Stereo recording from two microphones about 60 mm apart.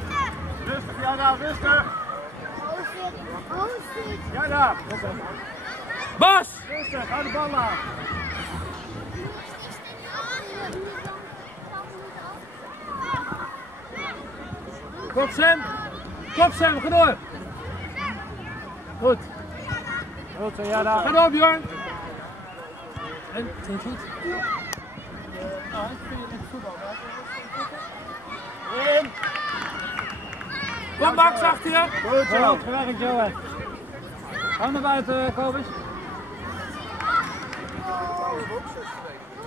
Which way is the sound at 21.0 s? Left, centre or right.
Left.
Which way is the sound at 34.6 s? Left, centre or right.
Right.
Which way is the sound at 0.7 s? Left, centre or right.
Right.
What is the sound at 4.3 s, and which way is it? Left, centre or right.
Speech, right.